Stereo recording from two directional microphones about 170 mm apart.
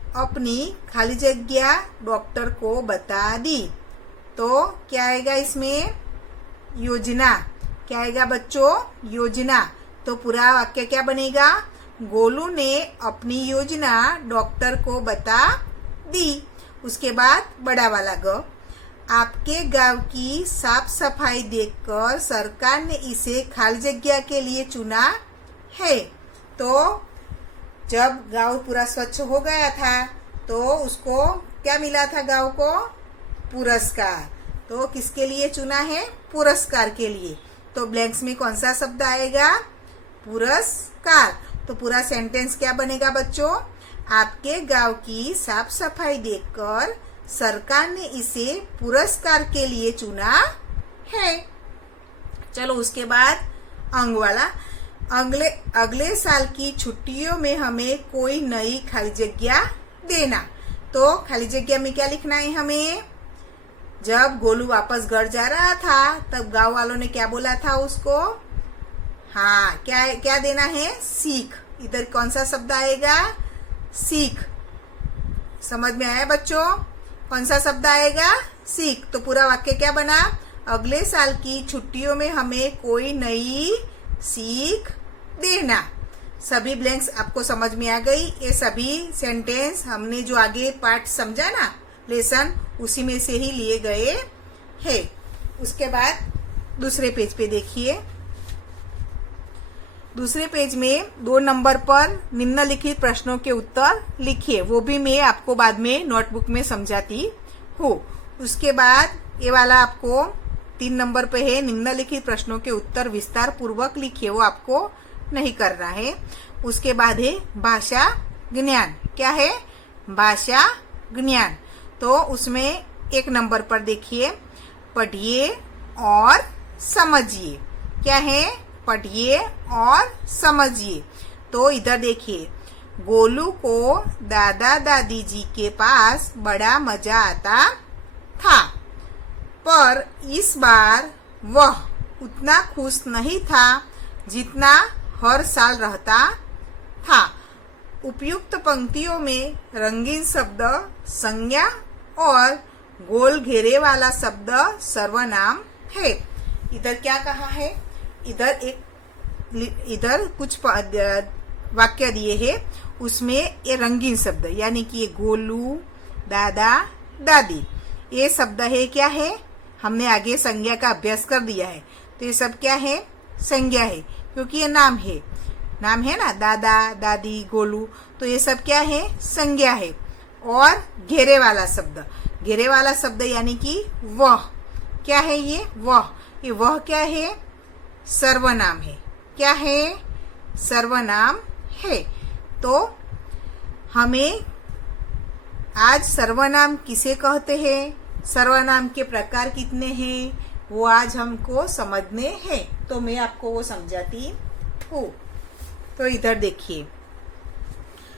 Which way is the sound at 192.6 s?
10° left (ahead or behind).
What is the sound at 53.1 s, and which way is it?
A woman's voice, 10° left (ahead or behind).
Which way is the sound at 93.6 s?
10° left (ahead or behind).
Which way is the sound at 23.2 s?
20° left (ahead or behind).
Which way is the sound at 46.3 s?
15° left (ahead or behind).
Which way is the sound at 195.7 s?
10° left (ahead or behind).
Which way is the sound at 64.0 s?
15° left (ahead or behind).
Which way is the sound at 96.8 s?
10° left (ahead or behind).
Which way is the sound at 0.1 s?
20° left (ahead or behind).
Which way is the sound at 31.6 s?
15° left (ahead or behind).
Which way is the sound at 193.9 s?
10° left (ahead or behind).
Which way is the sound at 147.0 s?
10° left (ahead or behind).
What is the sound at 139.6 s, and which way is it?
A woman's voice, 10° left (ahead or behind).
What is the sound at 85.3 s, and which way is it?
A woman's voice, 10° left (ahead or behind).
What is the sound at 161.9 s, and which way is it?
A woman's voice, 10° left (ahead or behind).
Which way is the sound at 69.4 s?
10° left (ahead or behind).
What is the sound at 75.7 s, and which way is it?
A woman's voice, 10° left (ahead or behind).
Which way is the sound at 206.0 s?
15° left (ahead or behind).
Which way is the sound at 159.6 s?
10° left (ahead or behind).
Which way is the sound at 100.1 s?
15° left (ahead or behind).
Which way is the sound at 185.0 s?
5° left (ahead or behind).